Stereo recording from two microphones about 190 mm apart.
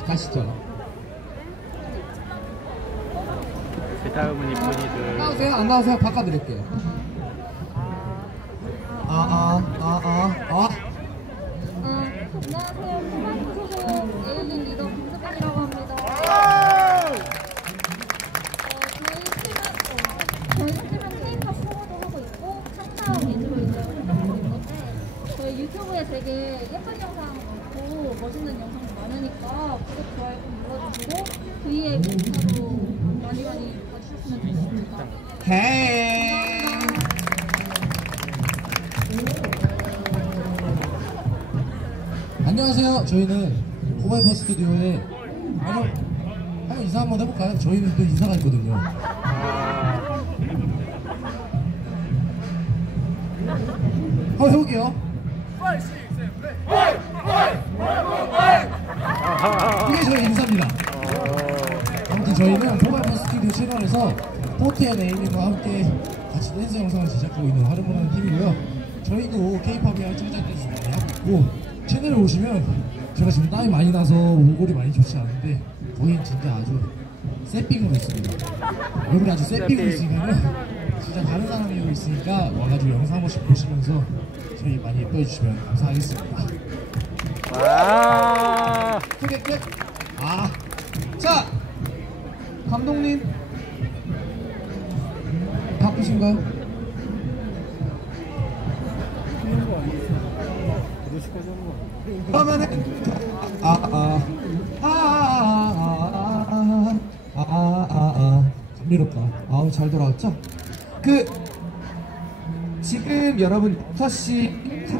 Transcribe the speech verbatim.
가시죠. 그 다음은 이쁜이들. 나오세요? 안 나오세요? 바꿔드릴게요. 아, 아, 아, 아, 아. 아, 안녕하세요. 고마운 소속 에일린 리더 김수빈이라고 합니다. 어, 저희 팀은, 저희 팀은 K-팝 프로도 하고 있고, 창작 위주로 이제 활동하고 있는데, 저희 유튜브에 되게 예쁜 영상 많고, 멋있는 영상 많으니까 구독, 좋아요 좀 눌러주시고, 브이에 인스타도 많이 많이 봐주셨으면 좋겠습니다. 헤이! 안녕하세요. 저희는 고바이퍼 스튜디오에 아니요, 한번 인사 한번 해볼까요? 저희는 또 인사가 있거든요. 한번 해볼게요. 이게 저희 인사입니다. 아무튼 저희는 고바이퍼 스튜디오 채널에서 포트앤 에일린과 함께 같이 댄스 영상을 제작하고 있는 활용하는 팀이고요. 저희도 K-팝이랑 짱짱 댄스 많이 하고 있고, 채널에 오시면 제가 지금 땀이 많이 나서 몰골이 많이 좋지 않은데 거긴 진짜 아주 세핑으로 있습니다. 여러분이 아주 세핑으로 있으니까요, 진짜 다른 사람이 여기 있으니까 와가지고 영상 한 번씩 보시면서 저희 많이 예뻐해주시면 감사하겠습니다. 와, 크게 끝. 아, 자, 감독님 바쁘신가요? 그러면은 아아아아아아아아아 감미롭다. 아우, 잘 돌아왔죠? 그 지금 여러분 여섯 시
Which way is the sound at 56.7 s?
10° left (ahead or behind).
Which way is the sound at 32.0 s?
65° right (ahead or behind).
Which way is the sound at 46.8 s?
40° right (ahead or behind).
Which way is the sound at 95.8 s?
40° right (ahead or behind).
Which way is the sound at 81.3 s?
40° right (ahead or behind).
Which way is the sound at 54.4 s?
35° right (ahead or behind).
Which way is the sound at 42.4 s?
40° right (ahead or behind).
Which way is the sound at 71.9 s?
40° right (ahead or behind).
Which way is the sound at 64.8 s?
40° right (ahead or behind).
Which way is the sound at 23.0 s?
65° right (ahead or behind).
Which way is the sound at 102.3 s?
35° right (ahead or behind).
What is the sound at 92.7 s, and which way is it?
A woman's voice, 35° right (ahead or behind).